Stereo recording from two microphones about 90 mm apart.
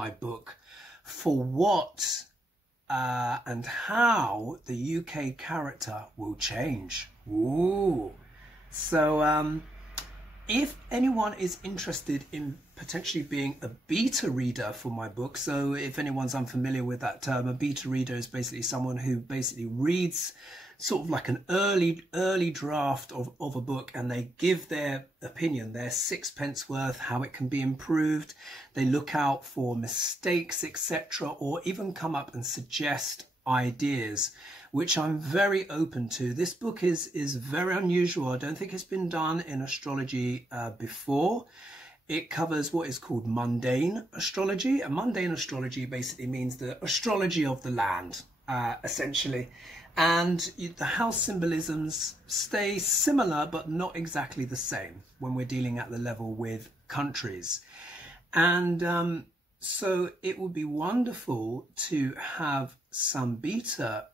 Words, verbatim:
my book for what uh, and how the U K character will change. Ooh. So um, if anyone is interested in potentially being a beta reader for my book, so if anyone's unfamiliar with that term, a beta reader is basically someone who basically reads sort of like an early early draft of, of a book, and they give their opinion, their sixpence worth, how it can be improved. They look out for mistakes, et cetera, or even come up and suggest ideas, which I'm very open to. This book is is very unusual. I don't think it's been done in astrology uh, before. It covers what is called mundane astrology. And mundane astrology basically means the astrology of the land, uh, essentially. And the house symbolisms stay similar, but not exactly the same when we're dealing at the level with countries. And um, so it would be wonderful to have some beta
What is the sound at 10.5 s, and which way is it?
Speech, 10° right (ahead or behind).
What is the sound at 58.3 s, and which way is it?
Speech, 20° right (ahead or behind).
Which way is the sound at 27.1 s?
20° right (ahead or behind).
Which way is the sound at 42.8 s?
5° right (ahead or behind).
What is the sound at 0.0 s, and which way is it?
Speech, 5° right (ahead or behind).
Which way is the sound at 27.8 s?
Centre (ahead or behind).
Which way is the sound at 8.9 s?
20° right (ahead or behind).